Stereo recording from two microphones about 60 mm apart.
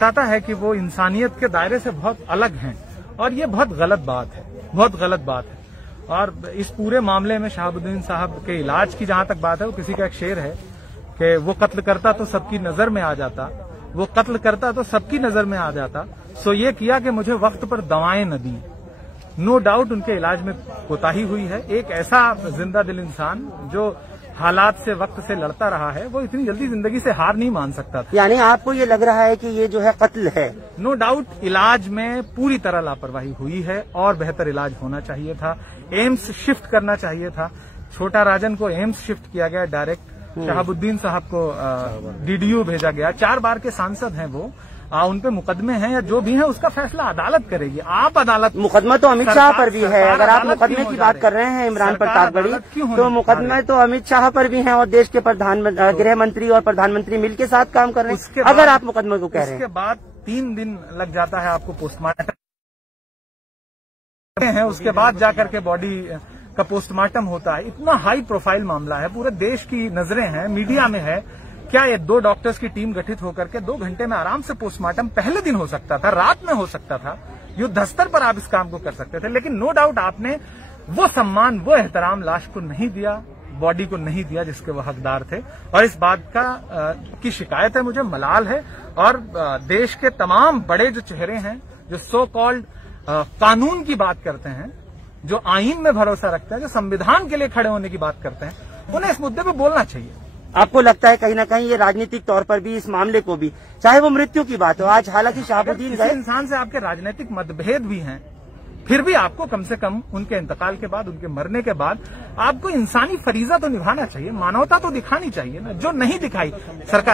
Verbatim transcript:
बताता है कि वो इंसानियत के दायरे से बहुत अलग हैं और ये बहुत गलत बात है, बहुत गलत बात है। और इस पूरे मामले में शहाबुद्दीन साहब के इलाज की जहां तक बात है, वो किसी का एक शेर है कि वो कत्ल करता तो सबकी नजर में आ जाता, वो कत्ल करता तो सबकी नजर में आ जाता, सो ये किया कि मुझे वक्त पर दवाएं न दी। नो डाउट उनके इलाज में कोताही हुई है। एक ऐसा जिंदा दिल इंसान जो हालात से वक्त से लड़ता रहा है, वो इतनी जल्दी जिंदगी से हार नहीं मान सकता था। यानी आपको ये लग रहा है कि ये जो है कत्ल है? नो डाउट इलाज में पूरी तरह लापरवाही हुई है और बेहतर इलाज होना चाहिए था। एम्स शिफ्ट करना चाहिए था। छोटा राजन को एम्स शिफ्ट किया गया डायरेक्ट, शहाबुद्दीन साहब को डीडीयू भेजा गया। चार बार के सांसद हैं वो, आ, उन पे मुकदमे हैं या जो भी है उसका फैसला अदालत करेगी। आप अदालत, मुकदमा तो अमित शाह पर भी है। अगर आप मुकदमे की बात कर रहे हैं इमरान प्रताप गढ़ी, तो मुकदमे तो अमित शाह पर भी हैं और देश के प्रधान गृह मंत्री और प्रधानमंत्री मिलकर साथ काम कर रहे हैं। अगर आप मुकदमे को कह रहे हैं, उसके बाद तीन दिन लग जाता है आपको पोस्टमार्टम है, उसके बाद जाकर के बॉडी का पोस्टमार्टम होता है। इतना हाई प्रोफाइल मामला है, पूरे देश की नजरें हैं, मीडिया में है। क्या ये दो डॉक्टर्स की टीम गठित होकर के दो घंटे में आराम से पोस्टमार्टम पहले दिन हो सकता था, रात में हो सकता था, युद्ध स्तर पर आप इस काम को कर सकते थे। लेकिन नो डाउट आपने वो सम्मान, वो एहतराम लाश को नहीं दिया, बॉडी को नहीं दिया जिसके वो हकदार थे। और इस बात का आ, की शिकायत है, मुझे मलाल है। और आ, देश के तमाम बड़े जो चेहरे हैं, जो सो कॉल्ड कानून की बात करते हैं, जो आईन में भरोसा रखते हैं, जो संविधान के लिए खड़े होने की बात करते हैं, उन्हें इस मुद्दे पर बोलना चाहिए। आपको लगता है कहीं ना कहीं ये राजनीतिक तौर पर भी इस मामले को भी, चाहे वो मृत्यु की बात हो, आज हालांकि शहाबुद्दीन गए, इंसान से आपके राजनीतिक मतभेद भी हैं, फिर भी आपको कम से कम उनके इंतकाल के बाद, उनके मरने के बाद आपको इंसानी फरीजा तो निभाना चाहिए, मानवता तो दिखानी चाहिए ना, जो नहीं दिखाई सरकार।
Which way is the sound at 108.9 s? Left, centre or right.
Left.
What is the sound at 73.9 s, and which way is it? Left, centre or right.
A man's voice, left.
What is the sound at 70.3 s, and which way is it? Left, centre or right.
A man's voice, left.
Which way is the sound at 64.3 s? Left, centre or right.
Left.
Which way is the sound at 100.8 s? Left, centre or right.
Right.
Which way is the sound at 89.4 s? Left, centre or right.
Left.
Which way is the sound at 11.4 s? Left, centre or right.
Left.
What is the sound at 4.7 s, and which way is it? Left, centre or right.
A man's voice, left.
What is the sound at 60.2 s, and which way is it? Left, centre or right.
A man's voice, left.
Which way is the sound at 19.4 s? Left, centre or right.
Left.